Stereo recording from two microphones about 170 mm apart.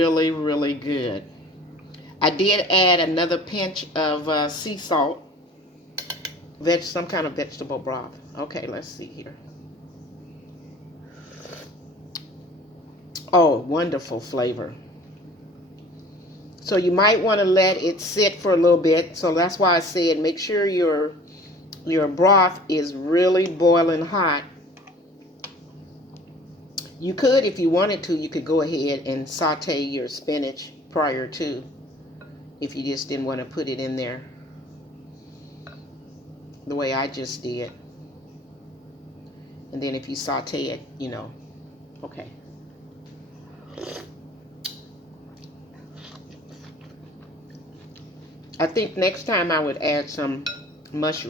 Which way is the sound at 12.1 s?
20° left (ahead or behind).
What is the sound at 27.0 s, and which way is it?
Speech, 20° left (ahead or behind).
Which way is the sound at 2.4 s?
30° left (ahead or behind).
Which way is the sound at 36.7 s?
25° left (ahead or behind).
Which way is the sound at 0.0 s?
25° left (ahead or behind).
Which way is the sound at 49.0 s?
20° left (ahead or behind).